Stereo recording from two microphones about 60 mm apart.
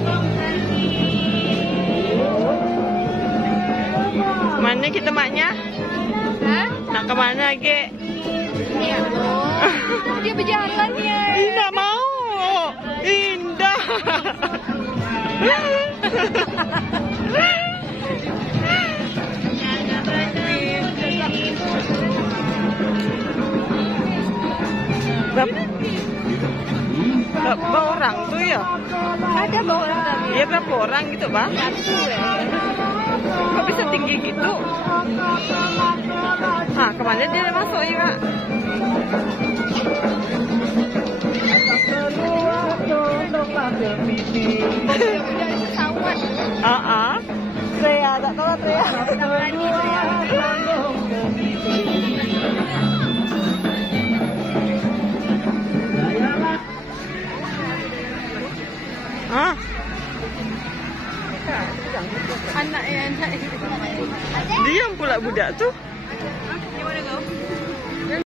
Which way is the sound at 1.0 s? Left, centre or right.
Centre.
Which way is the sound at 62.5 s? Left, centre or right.
Centre.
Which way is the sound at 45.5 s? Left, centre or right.
Centre.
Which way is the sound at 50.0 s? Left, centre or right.
Left.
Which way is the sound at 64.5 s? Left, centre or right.
Centre.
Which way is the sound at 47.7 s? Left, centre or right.
Left.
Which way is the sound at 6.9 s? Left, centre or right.
Centre.